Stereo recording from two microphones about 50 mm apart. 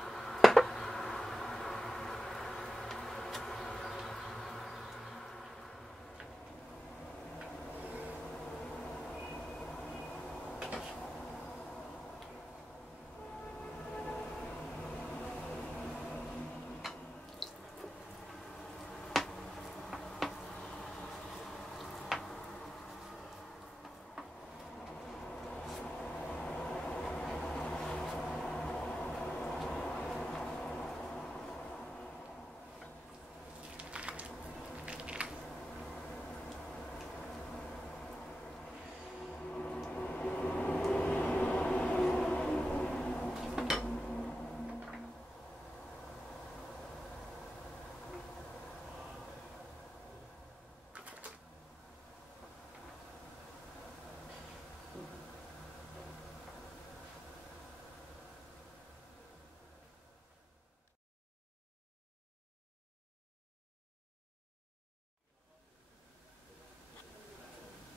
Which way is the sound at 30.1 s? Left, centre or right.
Centre.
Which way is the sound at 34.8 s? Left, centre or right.
Right.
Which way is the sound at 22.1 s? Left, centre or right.
Centre.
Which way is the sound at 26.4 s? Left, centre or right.
Centre.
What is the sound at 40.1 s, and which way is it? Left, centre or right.
Vehicle, centre.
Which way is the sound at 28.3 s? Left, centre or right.
Centre.